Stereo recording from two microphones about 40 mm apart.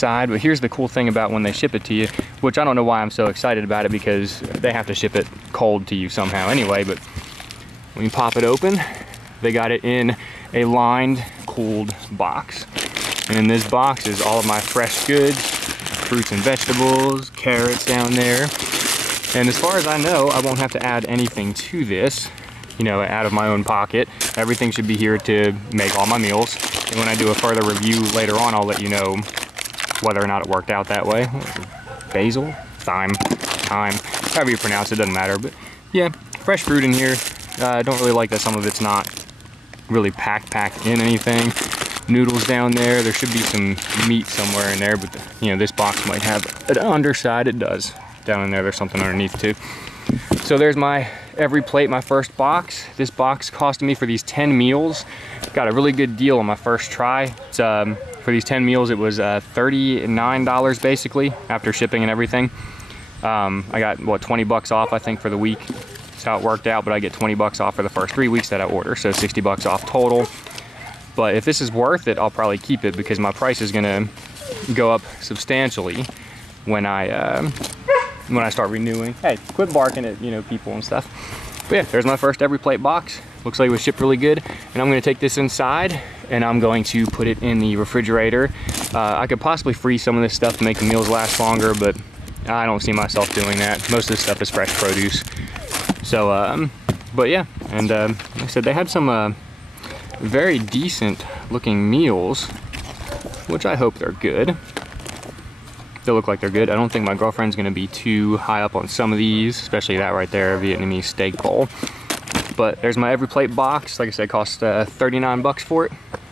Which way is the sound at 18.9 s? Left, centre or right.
Centre.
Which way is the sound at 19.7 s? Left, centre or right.
Centre.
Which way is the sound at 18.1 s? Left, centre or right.
Centre.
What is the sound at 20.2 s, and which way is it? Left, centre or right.
Speech, centre.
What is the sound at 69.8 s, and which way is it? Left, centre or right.
Speech, centre.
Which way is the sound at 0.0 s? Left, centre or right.
Centre.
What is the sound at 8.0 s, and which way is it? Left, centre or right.
Speech, centre.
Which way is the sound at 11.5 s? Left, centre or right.
Centre.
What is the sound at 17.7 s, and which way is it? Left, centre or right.
Speech, centre.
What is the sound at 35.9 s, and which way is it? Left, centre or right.
Speech, centre.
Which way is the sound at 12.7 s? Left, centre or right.
Centre.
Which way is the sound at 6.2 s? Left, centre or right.
Centre.